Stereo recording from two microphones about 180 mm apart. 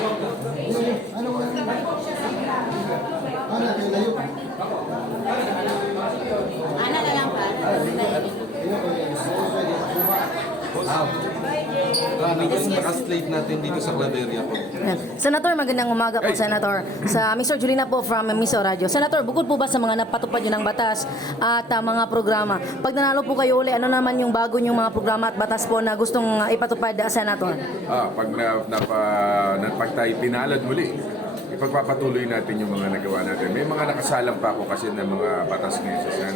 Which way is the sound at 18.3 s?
20° left (ahead or behind).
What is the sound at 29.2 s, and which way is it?
Speech, 5° right (ahead or behind).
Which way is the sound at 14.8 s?
10° left (ahead or behind).